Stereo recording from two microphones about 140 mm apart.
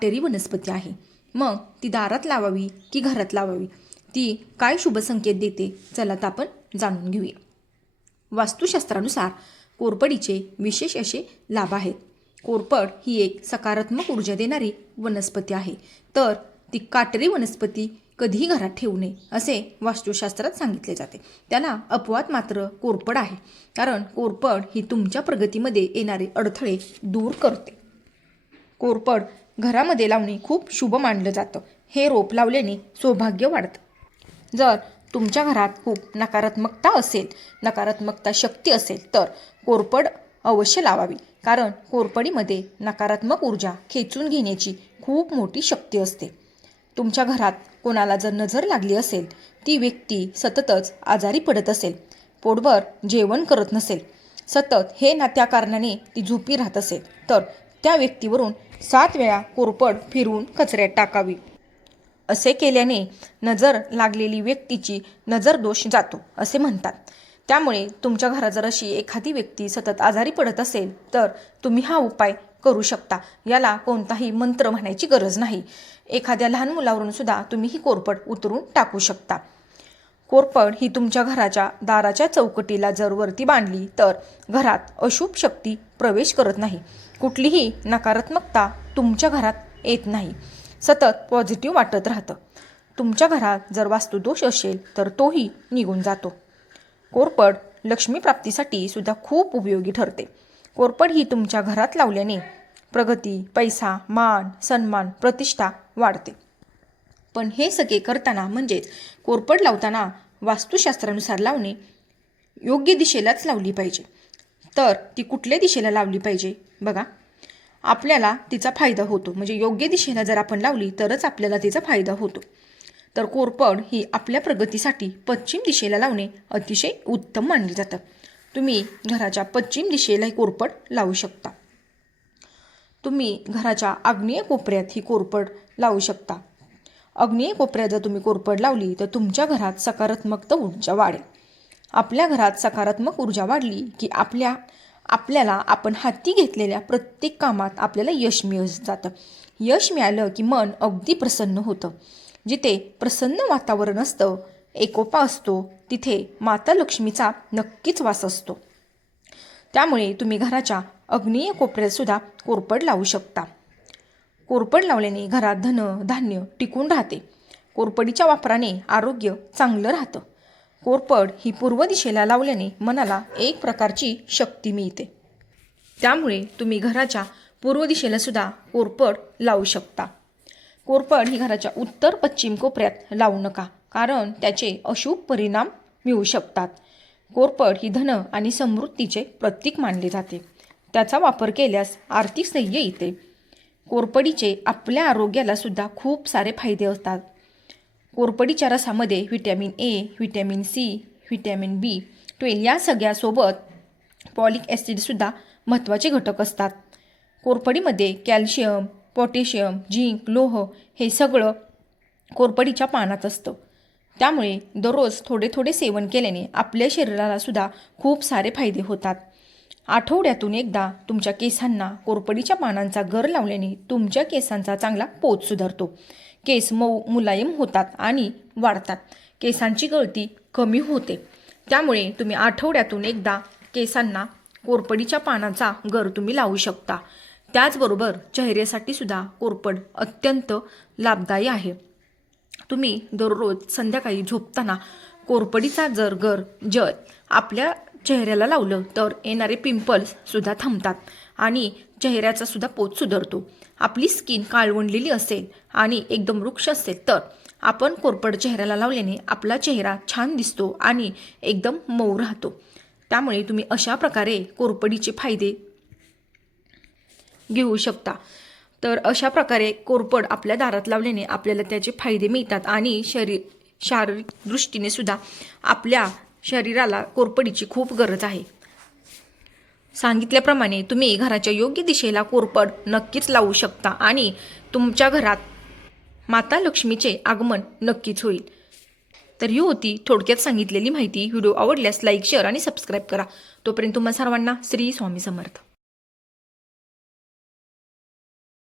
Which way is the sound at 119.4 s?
50° right (ahead or behind).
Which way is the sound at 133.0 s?
5° right (ahead or behind).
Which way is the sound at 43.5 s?
30° right (ahead or behind).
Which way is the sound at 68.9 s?
10° right (ahead or behind).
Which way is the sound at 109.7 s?
40° right (ahead or behind).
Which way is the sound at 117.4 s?
50° right (ahead or behind).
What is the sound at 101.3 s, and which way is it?
A woman's voice, 10° right (ahead or behind).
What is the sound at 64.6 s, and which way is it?
A woman's voice, 10° right (ahead or behind).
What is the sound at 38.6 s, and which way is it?
A woman's voice, 5° right (ahead or behind).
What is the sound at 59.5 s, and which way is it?
A woman's voice, 35° right (ahead or behind).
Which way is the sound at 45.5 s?
35° right (ahead or behind).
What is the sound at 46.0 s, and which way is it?
A woman's voice, 30° right (ahead or behind).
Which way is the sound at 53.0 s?
40° right (ahead or behind).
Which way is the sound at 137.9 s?
5° right (ahead or behind).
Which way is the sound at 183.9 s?
Centre (ahead or behind).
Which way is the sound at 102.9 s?
10° right (ahead or behind).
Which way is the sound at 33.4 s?
5° right (ahead or behind).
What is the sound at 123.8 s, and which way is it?
A woman's voice, 50° right (ahead or behind).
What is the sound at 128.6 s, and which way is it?
A woman's voice, 45° right (ahead or behind).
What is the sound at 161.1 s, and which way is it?
A woman's voice, centre (ahead or behind).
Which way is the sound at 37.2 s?
35° right (ahead or behind).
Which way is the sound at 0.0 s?
5° right (ahead or behind).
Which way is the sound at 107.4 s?
40° right (ahead or behind).